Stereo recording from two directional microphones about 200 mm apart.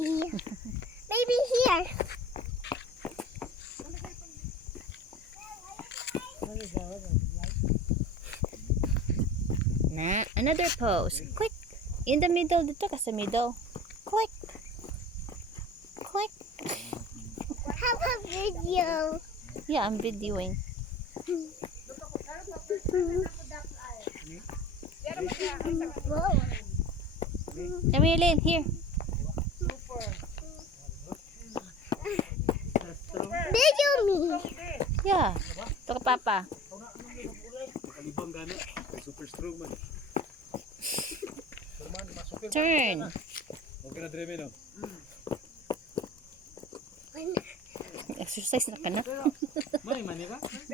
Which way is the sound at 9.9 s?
40° right (ahead or behind).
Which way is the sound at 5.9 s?
60° left (ahead or behind).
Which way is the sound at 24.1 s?
45° left (ahead or behind).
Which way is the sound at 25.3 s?
55° left (ahead or behind).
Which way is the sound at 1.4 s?
Centre (ahead or behind).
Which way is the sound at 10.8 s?
30° right (ahead or behind).